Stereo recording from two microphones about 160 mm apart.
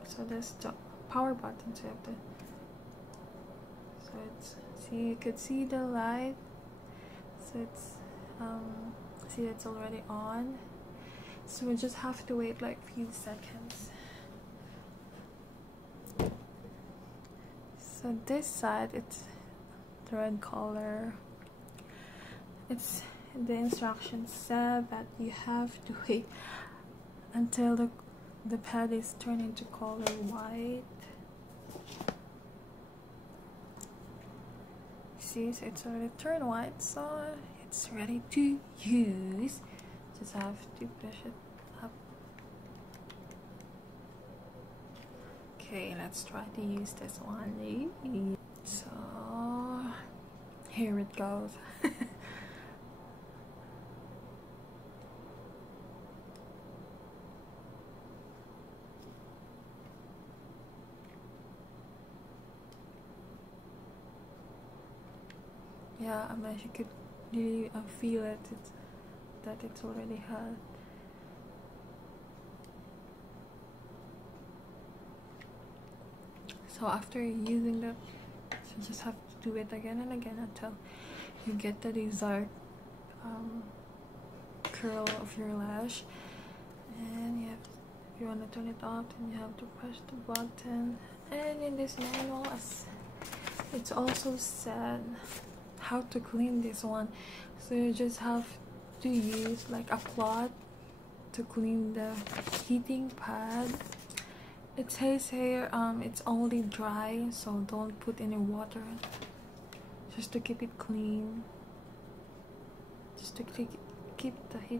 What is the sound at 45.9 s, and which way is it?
A woman's voice, centre (ahead or behind).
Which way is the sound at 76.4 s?
Centre (ahead or behind).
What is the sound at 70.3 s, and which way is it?
Speech, centre (ahead or behind).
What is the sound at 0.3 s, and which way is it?
A woman's voice, centre (ahead or behind).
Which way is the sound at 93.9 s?
5° right (ahead or behind).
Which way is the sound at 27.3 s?
Centre (ahead or behind).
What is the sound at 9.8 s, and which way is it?
A woman's voice, 10° right (ahead or behind).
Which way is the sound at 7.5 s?
5° right (ahead or behind).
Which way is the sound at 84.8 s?
5° right (ahead or behind).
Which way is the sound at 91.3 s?
5° left (ahead or behind).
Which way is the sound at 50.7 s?
5° right (ahead or behind).